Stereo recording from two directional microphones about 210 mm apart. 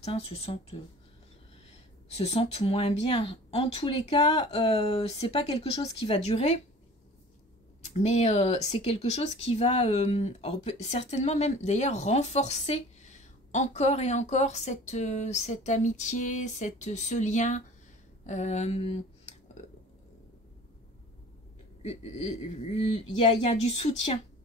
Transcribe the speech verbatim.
certains se sentent, se sentent moins bien. En tous les cas, euh, c'est pas quelque chose qui va durer, mais euh, c'est quelque chose qui va euh, certainement même d'ailleurs renforcer encore et encore cette, euh, cette amitié, cette, ce lien. Euh, il y a, il y a du soutien.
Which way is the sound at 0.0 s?
30° left (ahead or behind).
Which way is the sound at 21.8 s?
30° left (ahead or behind).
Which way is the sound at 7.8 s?
35° left (ahead or behind).